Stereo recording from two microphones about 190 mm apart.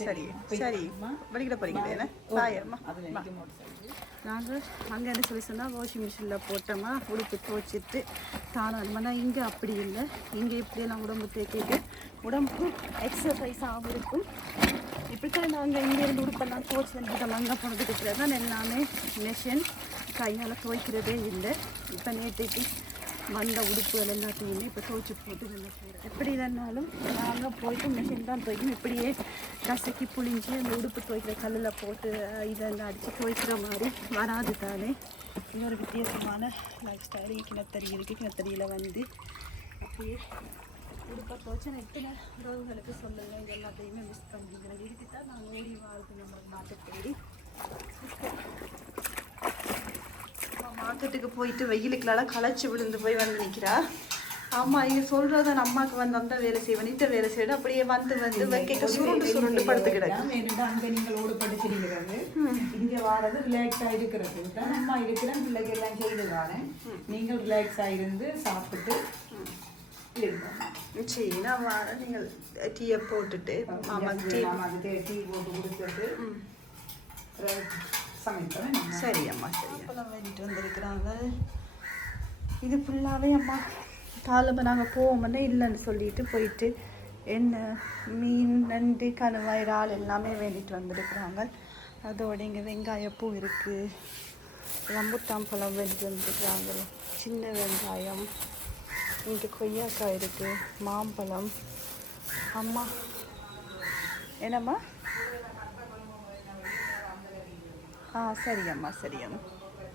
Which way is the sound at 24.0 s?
20° right (ahead or behind).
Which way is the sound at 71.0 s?
Centre (ahead or behind).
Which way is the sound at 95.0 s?
5° right (ahead or behind).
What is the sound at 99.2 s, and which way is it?
Speech, 5° right (ahead or behind).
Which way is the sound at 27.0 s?
Centre (ahead or behind).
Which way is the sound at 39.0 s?
45° left (ahead or behind).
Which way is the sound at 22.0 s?
20° right (ahead or behind).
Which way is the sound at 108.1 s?
10° right (ahead or behind).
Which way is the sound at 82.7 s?
10° right (ahead or behind).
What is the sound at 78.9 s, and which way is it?
Speech, centre (ahead or behind).